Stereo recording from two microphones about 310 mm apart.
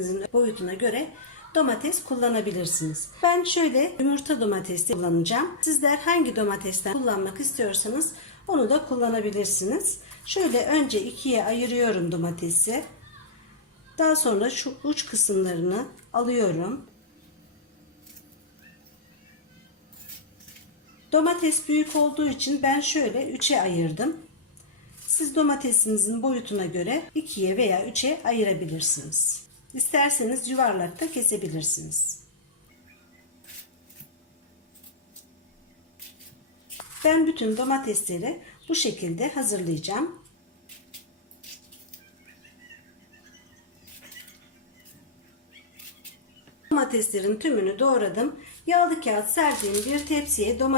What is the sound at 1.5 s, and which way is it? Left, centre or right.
Speech, left.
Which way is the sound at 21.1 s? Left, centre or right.
Left.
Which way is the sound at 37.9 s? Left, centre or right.
Left.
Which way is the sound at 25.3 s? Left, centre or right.
Left.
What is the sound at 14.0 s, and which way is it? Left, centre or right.
Speech, left.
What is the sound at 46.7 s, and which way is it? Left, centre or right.
Speech, left.